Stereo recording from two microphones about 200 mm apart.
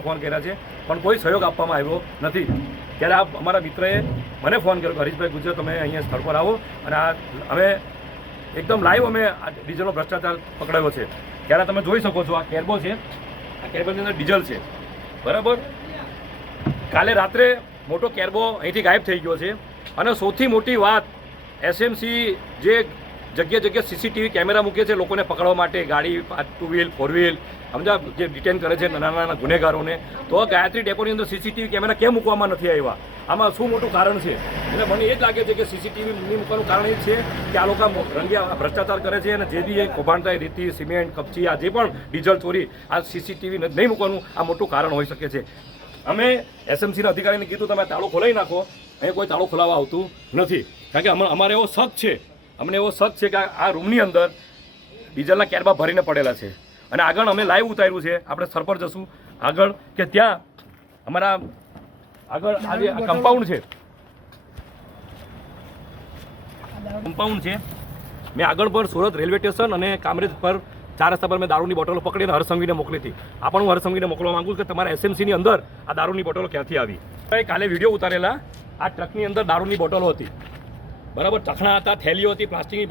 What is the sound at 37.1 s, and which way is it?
A man's voice, 20° left (ahead or behind).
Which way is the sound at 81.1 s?
30° left (ahead or behind).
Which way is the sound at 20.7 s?
Centre (ahead or behind).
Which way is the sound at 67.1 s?
Centre (ahead or behind).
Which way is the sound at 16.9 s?
5° left (ahead or behind).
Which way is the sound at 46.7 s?
15° left (ahead or behind).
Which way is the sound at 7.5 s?
10° left (ahead or behind).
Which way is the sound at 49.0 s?
20° left (ahead or behind).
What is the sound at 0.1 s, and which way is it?
A man's voice, 10° left (ahead or behind).